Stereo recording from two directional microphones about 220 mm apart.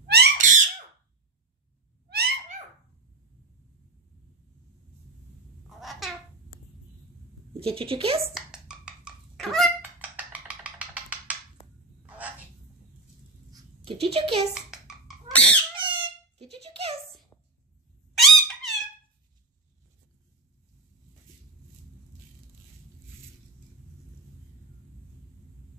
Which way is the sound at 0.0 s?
45° right (ahead or behind).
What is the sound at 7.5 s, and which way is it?
A woman's voice, 25° right (ahead or behind).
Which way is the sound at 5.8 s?
Centre (ahead or behind).